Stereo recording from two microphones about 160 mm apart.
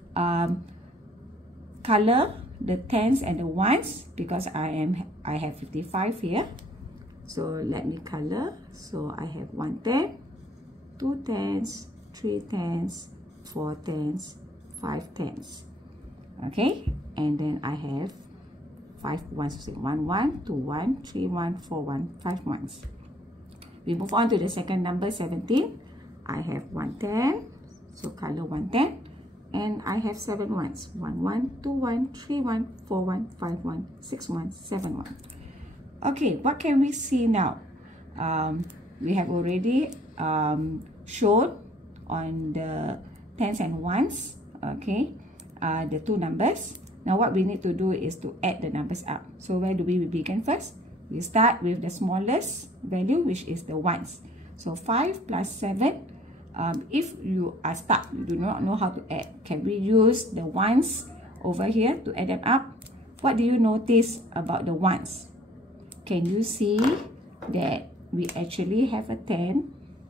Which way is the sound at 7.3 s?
20° right (ahead or behind).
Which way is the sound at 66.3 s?
35° right (ahead or behind).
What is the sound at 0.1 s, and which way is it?
A woman's voice, 40° right (ahead or behind).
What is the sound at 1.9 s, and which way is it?
A woman's voice, 40° right (ahead or behind).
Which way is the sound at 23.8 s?
30° right (ahead or behind).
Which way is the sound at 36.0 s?
45° right (ahead or behind).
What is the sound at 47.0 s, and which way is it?
A woman's voice, 45° right (ahead or behind).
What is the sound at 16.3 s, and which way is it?
Speech, 35° right (ahead or behind).